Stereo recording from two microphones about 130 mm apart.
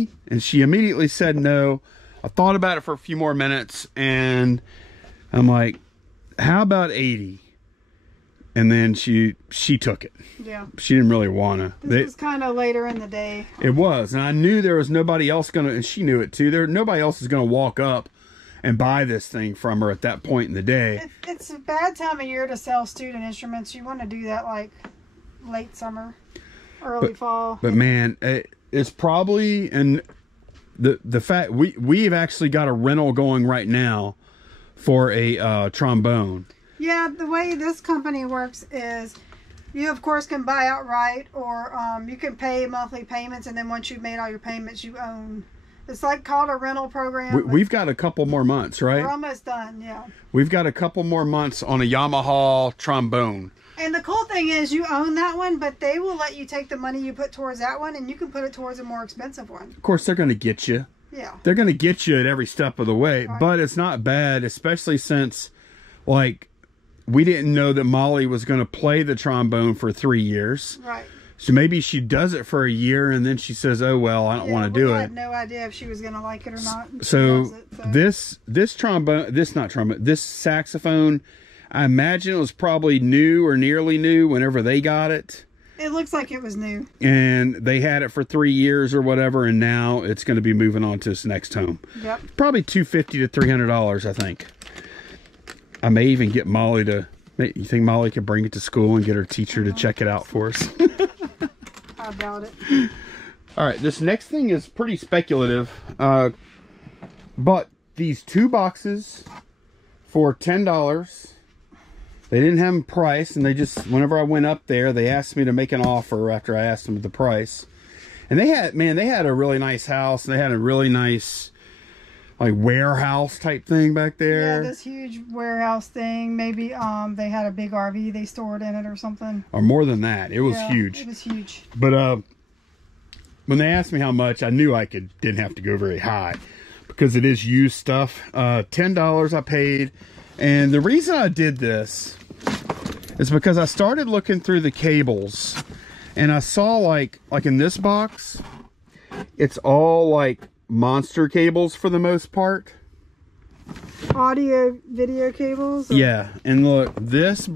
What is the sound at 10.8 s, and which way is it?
Speech, 20° right (ahead or behind).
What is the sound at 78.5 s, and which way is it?
Speech, 20° right (ahead or behind).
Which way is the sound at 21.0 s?
Centre (ahead or behind).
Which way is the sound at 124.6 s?
Centre (ahead or behind).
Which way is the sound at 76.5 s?
15° right (ahead or behind).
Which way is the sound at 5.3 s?
20° right (ahead or behind).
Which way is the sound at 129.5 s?
20° right (ahead or behind).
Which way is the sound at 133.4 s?
20° right (ahead or behind).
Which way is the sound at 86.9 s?
20° right (ahead or behind).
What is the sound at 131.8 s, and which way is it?
Speech, 20° right (ahead or behind).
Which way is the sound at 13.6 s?
25° right (ahead or behind).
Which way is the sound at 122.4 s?
20° right (ahead or behind).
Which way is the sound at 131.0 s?
Centre (ahead or behind).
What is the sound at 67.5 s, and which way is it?
Speech, 20° right (ahead or behind).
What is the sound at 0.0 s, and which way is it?
Speech, 20° right (ahead or behind).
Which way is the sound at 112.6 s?
20° right (ahead or behind).